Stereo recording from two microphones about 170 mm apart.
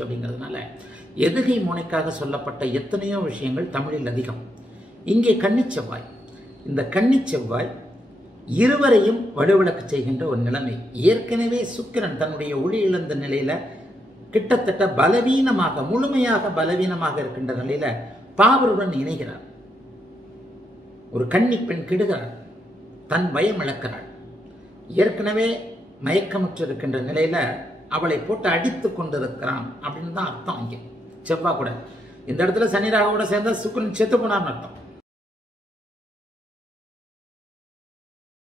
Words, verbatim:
அப்படிங்கிறதுனால எதுகை மோனைக்காக சொல்லப்பட்ட எத்தனையோ விஷயங்கள் தமிழில் அதிகம். இங்கே கன்னிச்செவ்வாய், இந்த கன்னிச்செவ்வாய் இருவரையும் வலுவிழக்க செய்கின்ற ஒரு நிலைமை. ஏற்கனவே சுக்கிரன் தன்னுடைய ஒளி இழந்த நிலையில கிட்டத்தட்ட பலவீனமாக முழுமையாக பலவீனமாக இருக்கின்ற நிலையில பாவருடன் இணைகிறார். ஒரு கன்னி பெண் கெடுகிறார், தன் பயம் இழக்கிறாள். ஏற்கனவே மயக்கமுற்று இருக்கின்ற நிலையில அவளை போட்டு அடித்து கொண்டிருக்கிறான் அப்படின்னு தான் அர்த்தம். இங்கே செவ்வாய் கூட இந்த இடத்துல சனி ராகுவோட சேர்ந்தா சுக்கிரன் செத்து போனார்னு அர்த்தம்.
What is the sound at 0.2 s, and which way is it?
A man's voice, 5° right (ahead or behind).